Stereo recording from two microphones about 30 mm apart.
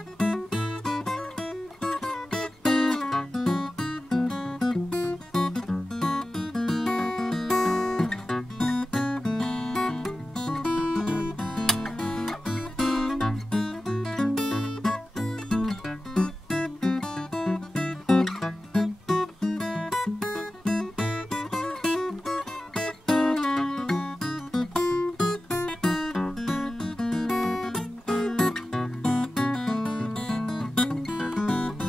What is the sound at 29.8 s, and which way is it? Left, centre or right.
Music, left.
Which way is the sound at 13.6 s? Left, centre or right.
Centre.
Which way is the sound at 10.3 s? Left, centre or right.
Centre.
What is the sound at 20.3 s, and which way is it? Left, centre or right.
Music, left.